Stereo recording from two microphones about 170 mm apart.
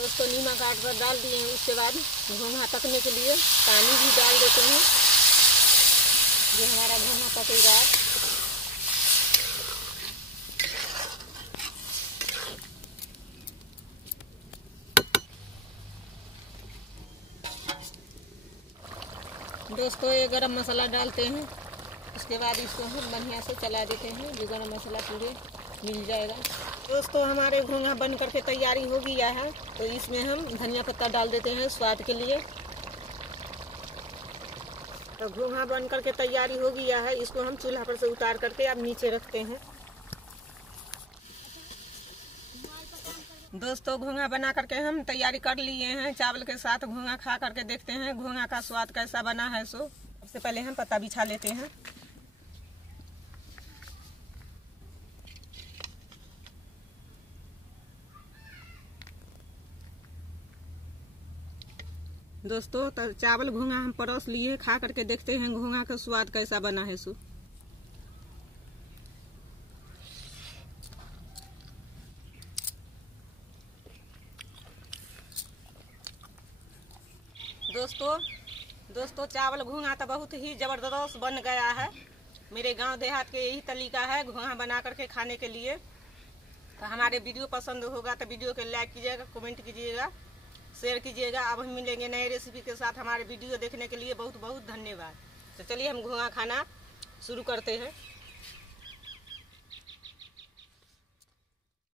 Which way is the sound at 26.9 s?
40° left (ahead or behind).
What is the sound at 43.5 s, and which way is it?
Speech, centre (ahead or behind).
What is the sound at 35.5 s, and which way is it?
Speech, 20° right (ahead or behind).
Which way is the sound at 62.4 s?
20° right (ahead or behind).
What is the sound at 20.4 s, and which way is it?
Speech, 50° left (ahead or behind).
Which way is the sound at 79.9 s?
5° left (ahead or behind).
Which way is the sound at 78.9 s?
5° left (ahead or behind).